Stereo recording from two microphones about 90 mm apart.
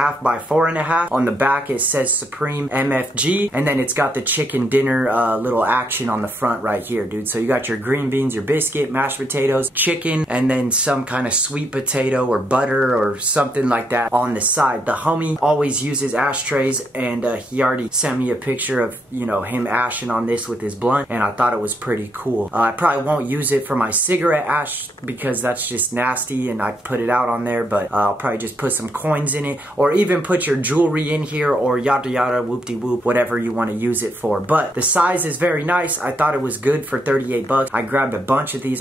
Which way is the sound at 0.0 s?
10° right (ahead or behind).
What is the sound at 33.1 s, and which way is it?
Speech, 20° right (ahead or behind).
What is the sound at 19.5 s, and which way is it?
Speech, 20° right (ahead or behind).